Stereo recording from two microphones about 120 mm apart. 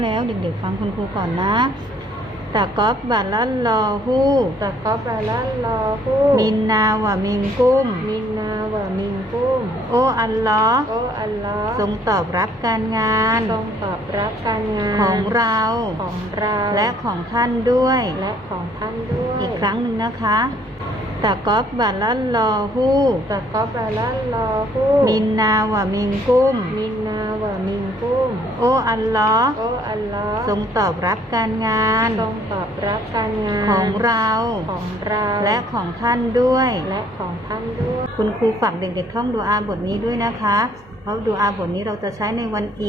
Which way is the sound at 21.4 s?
35° right (ahead or behind).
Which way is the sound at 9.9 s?
30° right (ahead or behind).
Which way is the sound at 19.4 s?
35° right (ahead or behind).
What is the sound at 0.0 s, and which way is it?
A woman's voice, 40° right (ahead or behind).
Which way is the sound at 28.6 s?
25° right (ahead or behind).